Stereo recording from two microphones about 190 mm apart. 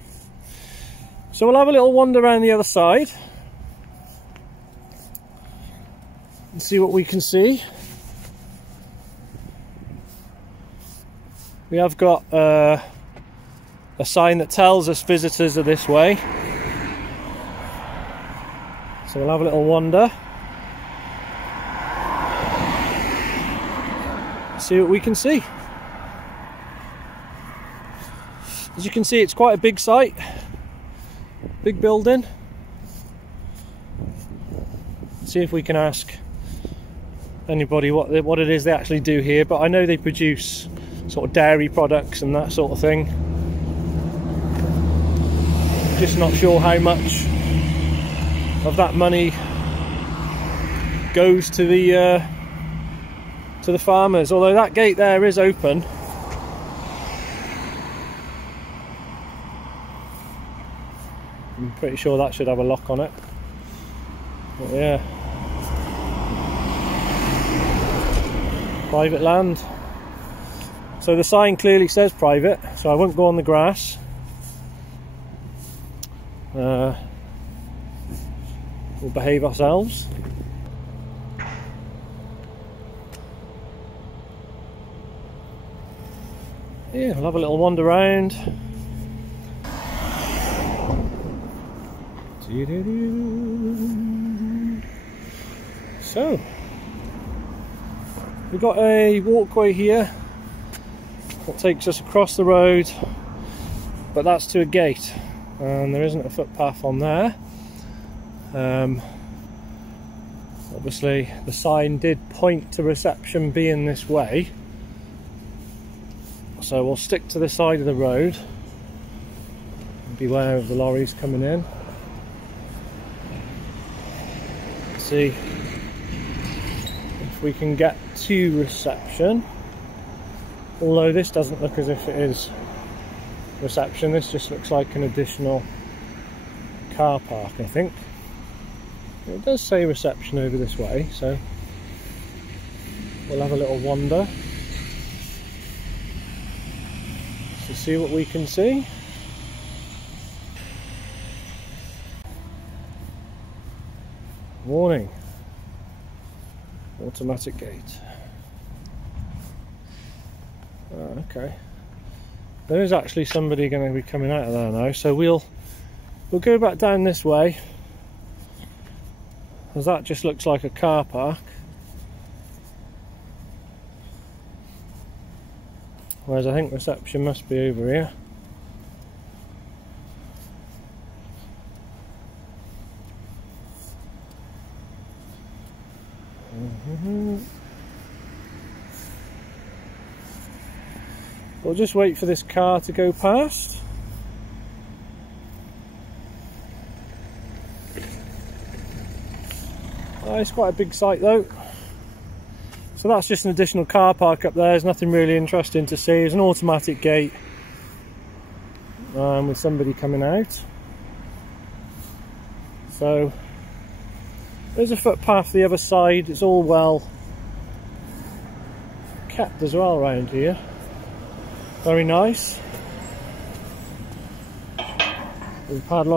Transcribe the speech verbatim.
So we'll have a little wander around the other side and see what we can see. We have got uh, a sign that tells us visitors are this way. So we'll have a little wander. See what we can see. As you can see, it's quite a big site, big building. See if we can ask anybody what they, what it is they actually do here, but I know they produce sort of dairy products and that sort of thing. Just not sure how much of that money goes to the uh, to the farmers, although that gate there is open. I'm pretty sure that should have a lock on it. But yeah, private land. So the sign clearly says private, so I won't go on the grass. Uh, we'll behave ourselves. Yeah, we'll have a little wander around. So, we've got a walkway here that takes us across the road, but that's to a gate, and there isn't a footpath on there. Um, obviously, the sign did point to reception being this way. So we'll stick to the side of the road. Beware of the lorries coming in. Let's see if we can get to reception. Although this doesn't look as if it is reception, this just looks like an additional car park, I think. It does say reception over this way, so we'll have a little wander to see what we can see. Warning, automatic gate. Oh, okay, there is actually somebody going to be coming out of there now, so we'll we'll go back down this way, as that just looks like a car park. Whereas I think reception must be over here. Mm-hmm. We'll just wait for this car to go past. Oh, it's quite a big site though. So that's just an additional car park up there. There's nothing really interesting to see. There's an automatic gate um, with somebody coming out. So there's a footpath the other side. It's all well kept as well around here. Very nice. We've had lots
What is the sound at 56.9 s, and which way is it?
Vehicle, 45° left (ahead or behind).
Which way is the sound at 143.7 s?
60° left (ahead or behind).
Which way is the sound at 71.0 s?
10° left (ahead or behind).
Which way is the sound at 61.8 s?
Centre (ahead or behind).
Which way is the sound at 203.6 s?
10° left (ahead or behind).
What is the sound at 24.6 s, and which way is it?
Speech, centre (ahead or behind).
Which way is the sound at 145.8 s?
50° left (ahead or behind).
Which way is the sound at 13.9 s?
Centre (ahead or behind).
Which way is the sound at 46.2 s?
5° left (ahead or behind).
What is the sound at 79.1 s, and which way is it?
Speech, 10° left (ahead or behind).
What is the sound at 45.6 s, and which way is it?
Vehicle, 40° left (ahead or behind).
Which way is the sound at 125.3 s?
60° left (ahead or behind).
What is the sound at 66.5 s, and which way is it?
Vehicle, 45° left (ahead or behind).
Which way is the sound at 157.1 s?
5° left (ahead or behind).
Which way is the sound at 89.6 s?
25° left (ahead or behind).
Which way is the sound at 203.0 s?
10° left (ahead or behind).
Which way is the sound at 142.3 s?
60° left (ahead or behind).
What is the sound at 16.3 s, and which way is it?
Vehicle, 60° left (ahead or behind).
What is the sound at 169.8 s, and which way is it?
Speech, 10° left (ahead or behind).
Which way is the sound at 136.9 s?
10° left (ahead or behind).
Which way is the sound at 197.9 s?
55° left (ahead or behind).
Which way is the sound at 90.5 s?
35° left (ahead or behind).